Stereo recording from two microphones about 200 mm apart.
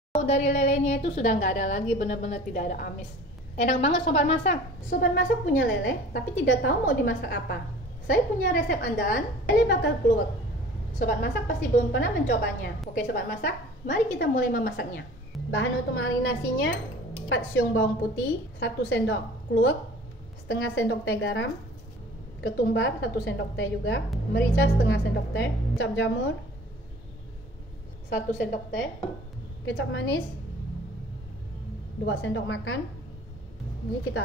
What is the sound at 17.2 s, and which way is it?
A woman's voice, 70° left (ahead or behind).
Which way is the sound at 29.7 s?
70° left (ahead or behind).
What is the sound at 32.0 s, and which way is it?
A woman's voice, 65° left (ahead or behind).